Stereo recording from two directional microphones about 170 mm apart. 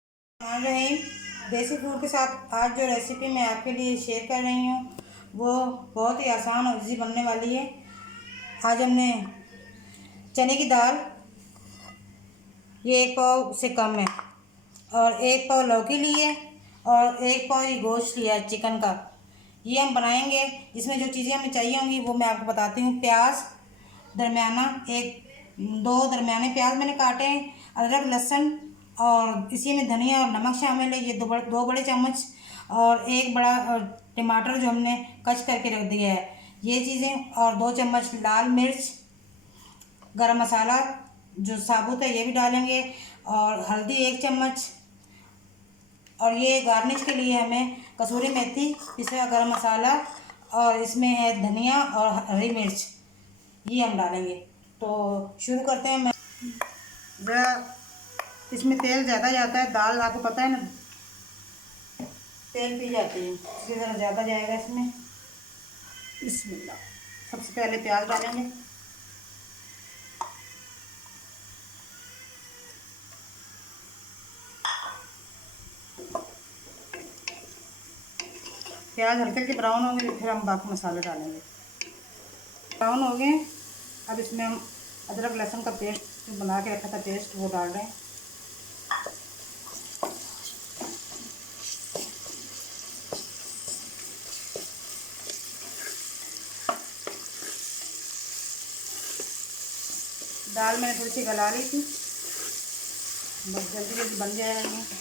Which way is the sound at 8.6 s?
25° left (ahead or behind).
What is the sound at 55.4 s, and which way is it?
Speech, 25° left (ahead or behind).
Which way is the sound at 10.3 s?
30° left (ahead or behind).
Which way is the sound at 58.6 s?
10° right (ahead or behind).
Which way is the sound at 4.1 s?
30° left (ahead or behind).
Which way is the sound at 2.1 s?
30° left (ahead or behind).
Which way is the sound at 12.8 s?
25° left (ahead or behind).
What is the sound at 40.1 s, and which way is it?
Speech, 35° left (ahead or behind).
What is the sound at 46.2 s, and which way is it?
A woman's voice, 35° left (ahead or behind).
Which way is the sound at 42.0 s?
35° left (ahead or behind).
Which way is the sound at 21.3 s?
30° left (ahead or behind).